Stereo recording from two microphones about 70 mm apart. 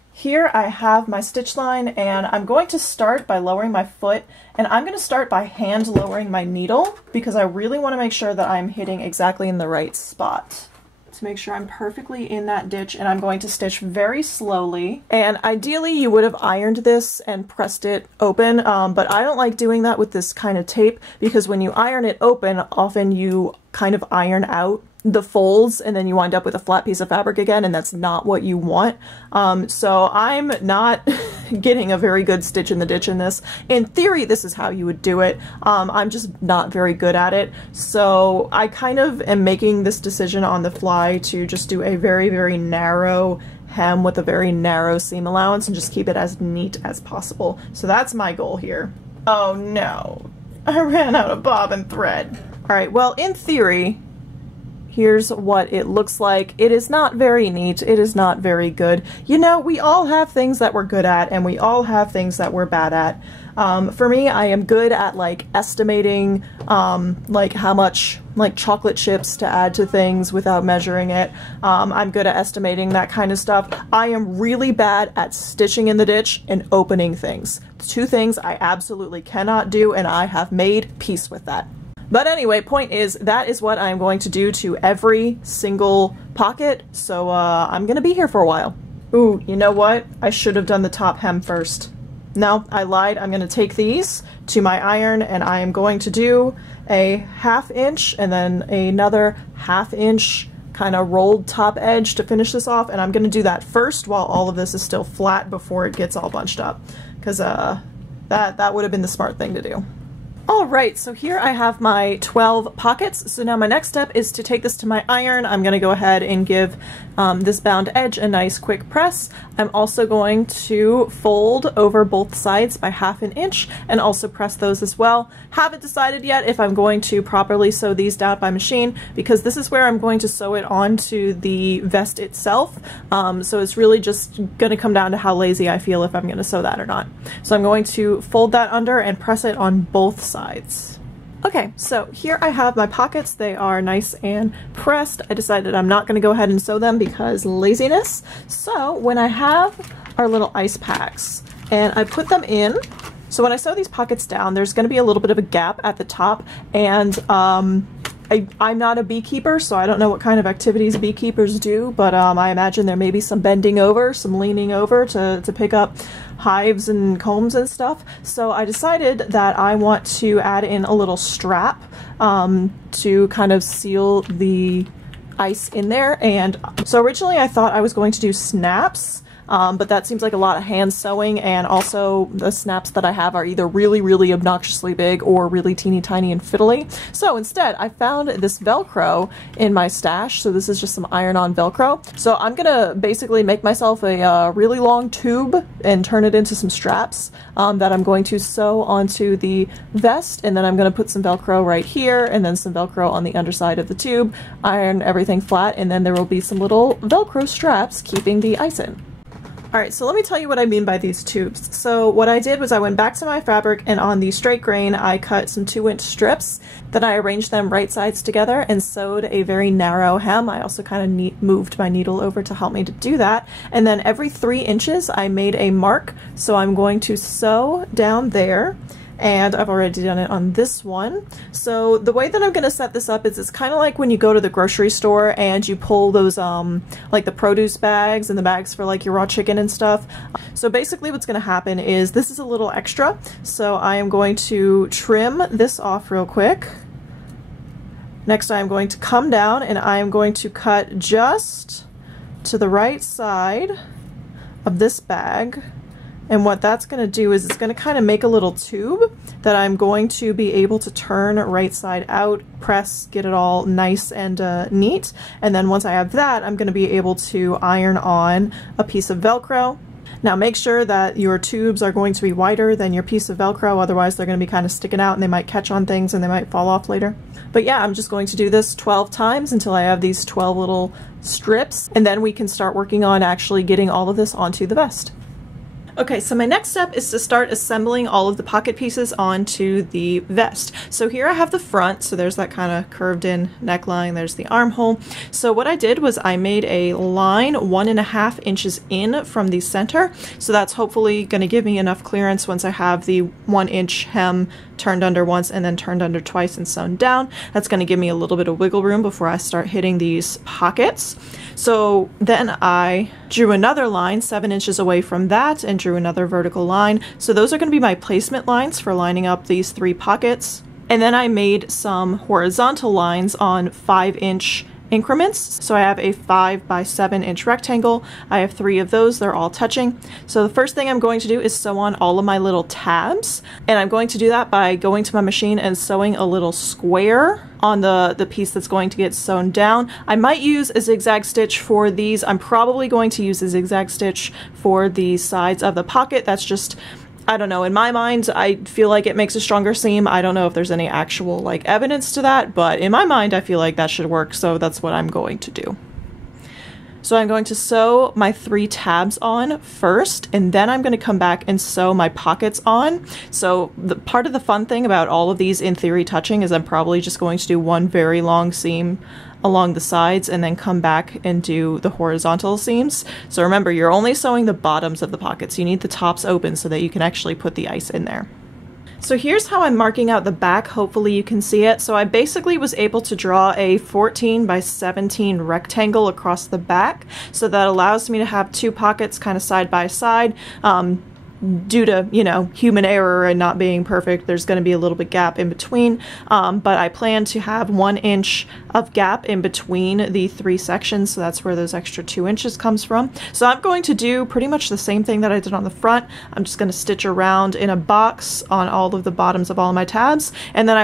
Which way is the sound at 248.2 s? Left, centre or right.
Left.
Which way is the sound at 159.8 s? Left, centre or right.
Left.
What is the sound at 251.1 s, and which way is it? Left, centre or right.
Speech, left.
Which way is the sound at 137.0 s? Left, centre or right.
Left.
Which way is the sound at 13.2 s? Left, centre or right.
Left.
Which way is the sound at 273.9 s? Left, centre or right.
Left.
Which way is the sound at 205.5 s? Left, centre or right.
Left.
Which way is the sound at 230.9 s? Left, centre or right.
Left.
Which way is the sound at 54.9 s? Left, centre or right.
Left.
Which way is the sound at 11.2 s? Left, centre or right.
Centre.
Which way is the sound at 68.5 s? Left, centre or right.
Left.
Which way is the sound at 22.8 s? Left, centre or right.
Left.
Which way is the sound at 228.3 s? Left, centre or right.
Left.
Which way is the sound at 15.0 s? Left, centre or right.
Left.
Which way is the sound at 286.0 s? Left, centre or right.
Centre.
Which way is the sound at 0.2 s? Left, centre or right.
Left.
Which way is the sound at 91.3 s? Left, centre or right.
Left.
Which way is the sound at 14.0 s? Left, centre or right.
Centre.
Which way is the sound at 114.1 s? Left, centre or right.
Left.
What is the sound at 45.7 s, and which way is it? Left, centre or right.
A woman's voice, left.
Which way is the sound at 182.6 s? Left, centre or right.
Left.